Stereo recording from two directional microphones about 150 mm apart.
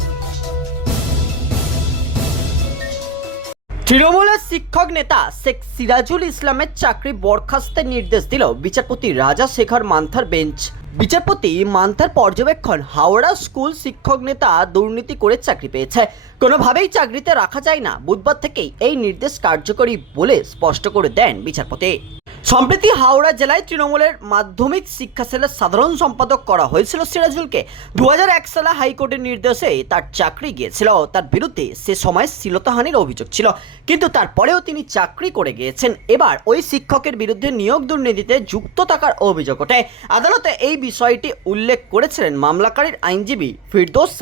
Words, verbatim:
তৃণমূলের শিক্ষক নেতা শেখ সিরাজুল ইসলামের চাকরি বরখাস্তের নির্দেশ দিল বিচারপতি রাজা শেখর মান্থার বেঞ্চ। বিচারপতি মান্থার পর্যবেক্ষণ, হাওড়া স্কুল শিক্ষক নেতা দুর্নীতি করে চাকরি পেয়েছে, কোনোভাবেই চাকরিতে রাখা যায় না। বুধবার থেকেই এই নির্দেশ কার্যকরী বলে স্পষ্ট করে দেন বিচারপতি। সম্প্রতি হাওড়া জেলায় তৃণমূলের মাধ্যমিক শিক্ষা সেলের সাধারণ সম্পাদক করা হয়েছিল সিরাজুলকে। দু হাজার এক সালে হাইকোর্টের নির্দেশে তার চাকরি গিয়েছিল। তার বিরুদ্ধে সে সময় শ্লীলতাহানির অভিযোগ ছিল, কিন্তু তারপরেও তিনি চাকরি করে গিয়েছেন। এবার ওই শিক্ষকের বিরুদ্ধে নিয়োগ দুর্নীতিতে যুক্ত থাকার অভিযোগ ওঠে। আদালতে এই বিষয়টি উল্লেখ করেছিলেন মামলাকারীর আইনজীবী ফিরদৌস।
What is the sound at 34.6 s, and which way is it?
A woman's voice, 30° right (ahead or behind).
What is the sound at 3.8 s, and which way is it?
A woman's voice, 45° right (ahead or behind).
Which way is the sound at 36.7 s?
55° right (ahead or behind).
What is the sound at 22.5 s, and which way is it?
A woman's voice, 40° right (ahead or behind).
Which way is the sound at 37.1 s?
35° right (ahead or behind).